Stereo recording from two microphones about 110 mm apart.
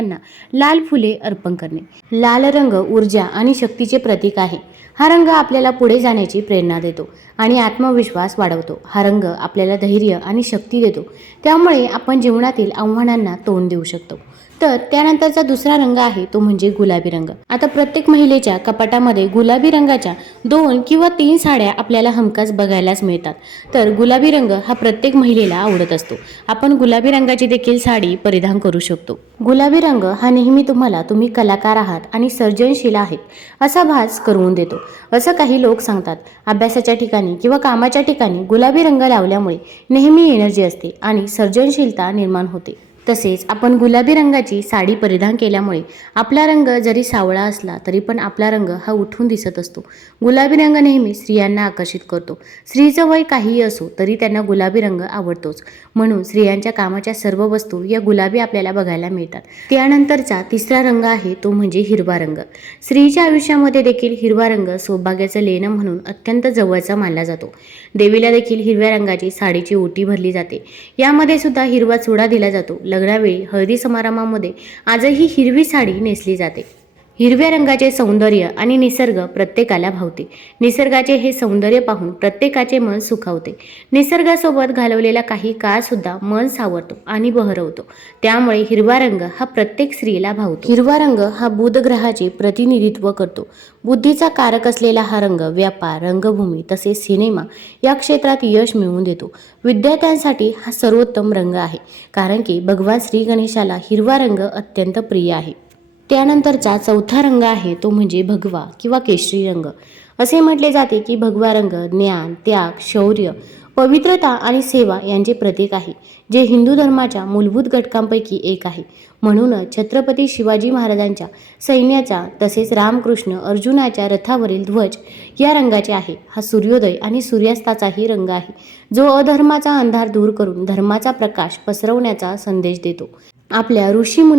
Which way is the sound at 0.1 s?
25° right (ahead or behind).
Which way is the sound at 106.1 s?
50° right (ahead or behind).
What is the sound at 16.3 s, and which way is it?
A woman's voice, 30° right (ahead or behind).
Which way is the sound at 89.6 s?
20° right (ahead or behind).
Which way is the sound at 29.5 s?
35° right (ahead or behind).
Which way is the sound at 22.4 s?
45° right (ahead or behind).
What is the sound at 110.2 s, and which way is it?
A woman's voice, 20° right (ahead or behind).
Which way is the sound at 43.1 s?
40° right (ahead or behind).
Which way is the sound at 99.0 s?
25° right (ahead or behind).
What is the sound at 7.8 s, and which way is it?
A woman's voice, 20° right (ahead or behind).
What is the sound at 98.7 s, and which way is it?
Speech, 5° right (ahead or behind).